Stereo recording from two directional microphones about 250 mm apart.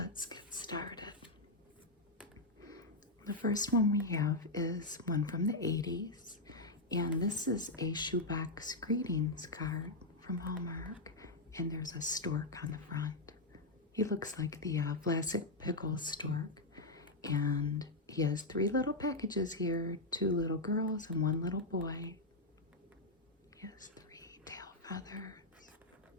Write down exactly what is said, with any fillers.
Let's get started. The first one we have is one from the eighties, and this is a shoebox greetings card from Hallmark, and there's a stork on the front. He looks like the uh, Vlasic Pickles stork, and he has three little packages here, two little girls and one little boy. He has three tail feathers.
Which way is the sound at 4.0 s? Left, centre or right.
Centre.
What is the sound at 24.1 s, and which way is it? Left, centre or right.
Whispering, centre.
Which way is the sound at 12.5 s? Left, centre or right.
Centre.